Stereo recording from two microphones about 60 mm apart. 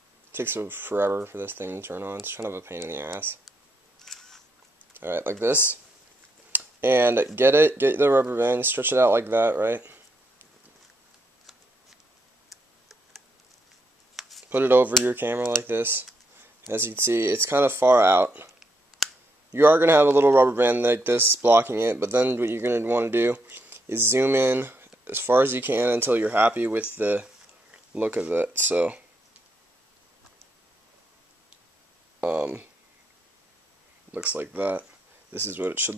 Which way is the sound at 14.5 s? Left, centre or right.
Right.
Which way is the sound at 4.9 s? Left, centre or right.
Right.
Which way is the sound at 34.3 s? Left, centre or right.
Right.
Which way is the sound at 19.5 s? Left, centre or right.
Right.